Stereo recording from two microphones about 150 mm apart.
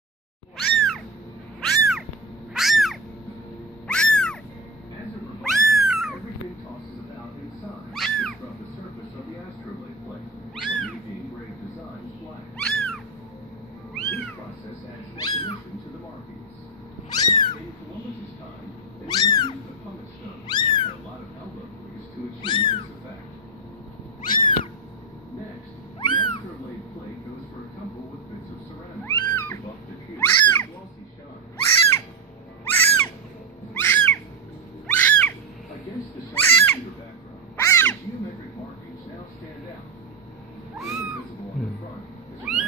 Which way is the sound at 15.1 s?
30° left (ahead or behind).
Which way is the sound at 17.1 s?
25° left (ahead or behind).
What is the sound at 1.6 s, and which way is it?
Cat, centre (ahead or behind).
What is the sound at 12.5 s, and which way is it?
Cat, 5° left (ahead or behind).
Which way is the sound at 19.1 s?
25° left (ahead or behind).